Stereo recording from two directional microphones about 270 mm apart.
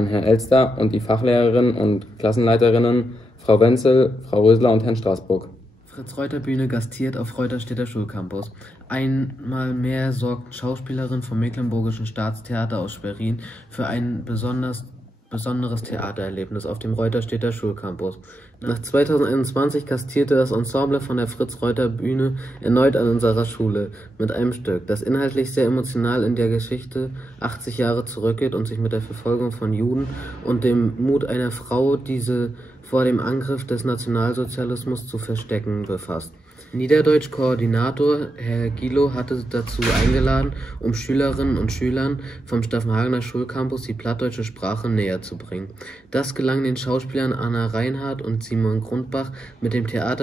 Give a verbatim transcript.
Herr Elster und die Fachlehrerin und Klassenleiterinnen Frau Wenzel, Frau Rösler und Herrn Straßburg. Fritz-Reuter-Bühne gastiert auf Reuterstedter Schulcampus. Einmal mehr sorgt Schauspielerin vom Mecklenburgischen Staatstheater aus Schwerin für ein besonders besonderes Theatererlebnis auf dem Reuterstedter Schulcampus. Nach zweitausendeinundzwanzig gastierte das Ensemble von der Fritz-Reuter-Bühne erneut an unserer Schule mit einem Stück, das inhaltlich sehr emotional in der Geschichte achtzig Jahre zurückgeht und sich mit der Verfolgung von Juden und dem Mut einer Frau, diese vor dem Angriff des Nationalsozialismus zu verstecken, befasst. Niederdeutsch-Koordinator Herr Gilo hatte dazu eingeladen, um Schülerinnen und Schülern vom Staffenhagener Schulcampus die plattdeutsche Sprache näher zu bringen. Das gelang den Schauspielern Anna Reinhardt und Simon Grundbach mit dem Theater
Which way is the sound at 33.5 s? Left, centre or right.
Centre.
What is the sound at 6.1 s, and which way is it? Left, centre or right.
Speech, centre.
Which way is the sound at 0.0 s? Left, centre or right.
Left.